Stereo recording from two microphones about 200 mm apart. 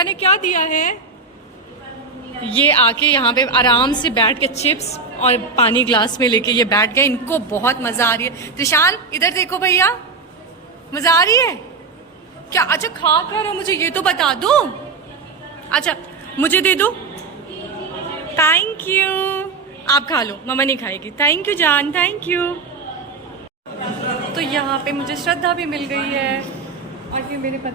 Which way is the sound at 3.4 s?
20° left (ahead or behind).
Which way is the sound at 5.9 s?
20° left (ahead or behind).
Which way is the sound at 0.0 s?
25° left (ahead or behind).